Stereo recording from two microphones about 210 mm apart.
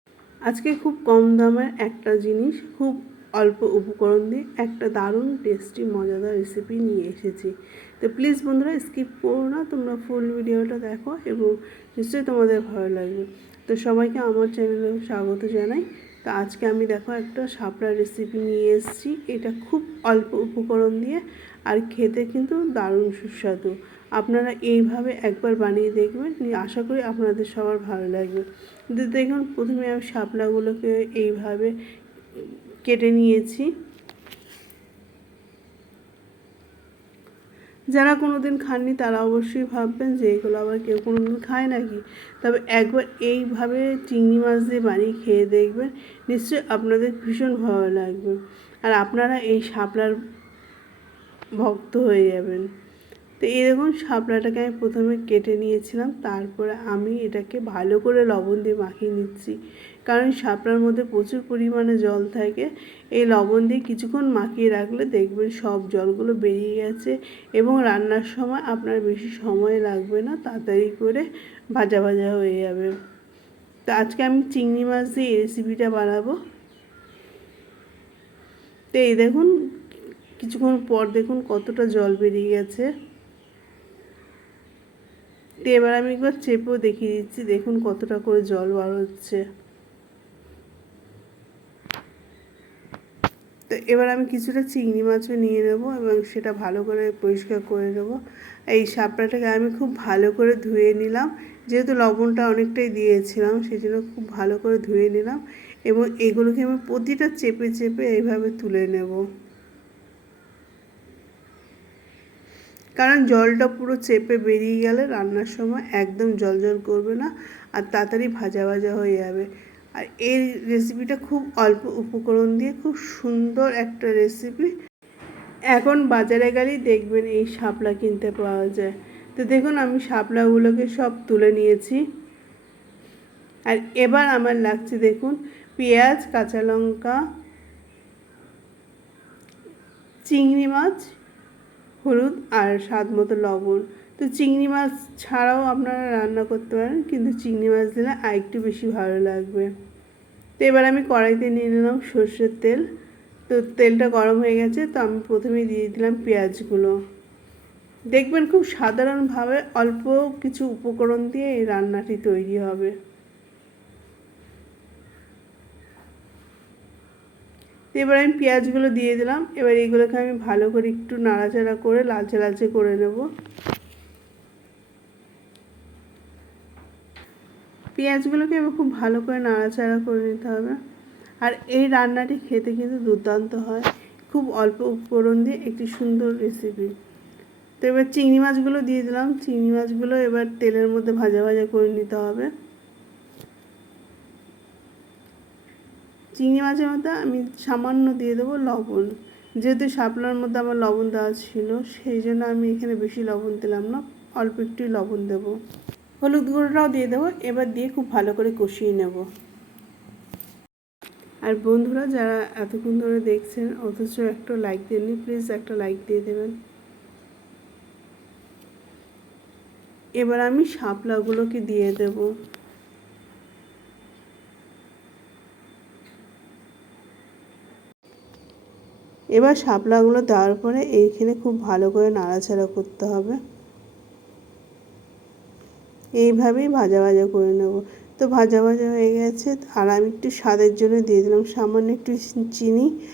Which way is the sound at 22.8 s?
5° right (ahead or behind).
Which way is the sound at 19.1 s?
40° right (ahead or behind).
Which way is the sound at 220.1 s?
5° right (ahead or behind).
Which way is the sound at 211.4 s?
5° right (ahead or behind).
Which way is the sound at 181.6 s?
10° right (ahead or behind).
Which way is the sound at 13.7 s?
5° right (ahead or behind).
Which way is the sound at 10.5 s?
5° right (ahead or behind).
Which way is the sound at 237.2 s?
60° right (ahead or behind).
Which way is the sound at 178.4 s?
5° left (ahead or behind).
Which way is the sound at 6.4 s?
10° right (ahead or behind).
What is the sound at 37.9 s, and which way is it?
Speech, 5° right (ahead or behind).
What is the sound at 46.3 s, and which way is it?
Speech, 5° right (ahead or behind).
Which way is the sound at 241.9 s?
10° right (ahead or behind).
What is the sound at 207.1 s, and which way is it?
A woman's voice, 65° right (ahead or behind).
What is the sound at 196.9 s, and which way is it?
A woman's voice, 5° right (ahead or behind).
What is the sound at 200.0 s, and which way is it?
Speech, 5° right (ahead or behind).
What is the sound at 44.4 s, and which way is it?
Speech, 5° right (ahead or behind).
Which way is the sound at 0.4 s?
5° right (ahead or behind).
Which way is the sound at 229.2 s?
10° right (ahead or behind).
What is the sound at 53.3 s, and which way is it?
Speech, 5° right (ahead or behind).